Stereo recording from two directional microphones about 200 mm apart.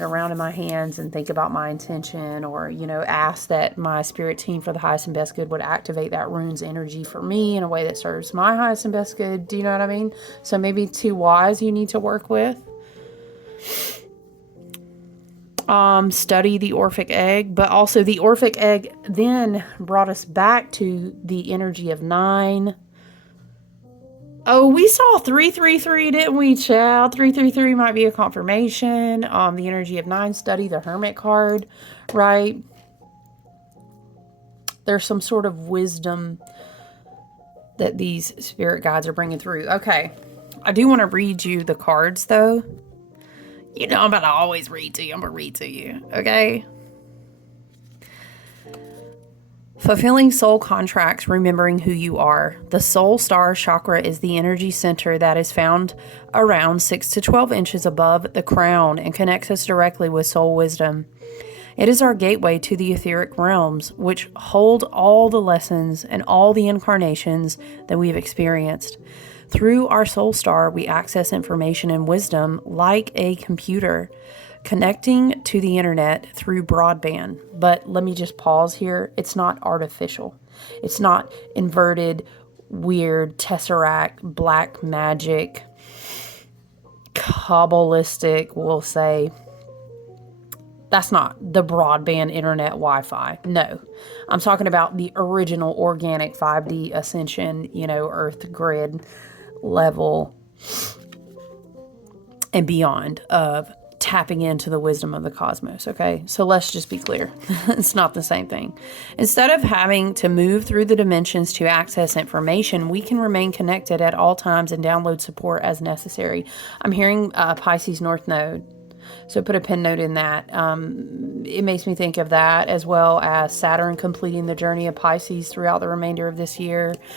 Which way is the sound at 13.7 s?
35° right (ahead or behind).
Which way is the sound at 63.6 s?
40° right (ahead or behind).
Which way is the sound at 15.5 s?
35° right (ahead or behind).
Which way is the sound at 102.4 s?
35° right (ahead or behind).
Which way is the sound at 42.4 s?
40° right (ahead or behind).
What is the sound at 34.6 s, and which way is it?
Speech, 20° right (ahead or behind).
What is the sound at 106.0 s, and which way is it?
Speech, 30° right (ahead or behind).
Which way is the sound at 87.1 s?
35° right (ahead or behind).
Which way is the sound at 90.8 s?
25° right (ahead or behind).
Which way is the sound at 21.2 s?
25° right (ahead or behind).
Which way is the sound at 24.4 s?
45° right (ahead or behind).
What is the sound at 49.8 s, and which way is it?
Speech, 45° right (ahead or behind).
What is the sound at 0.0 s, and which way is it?
Speech, 10° right (ahead or behind).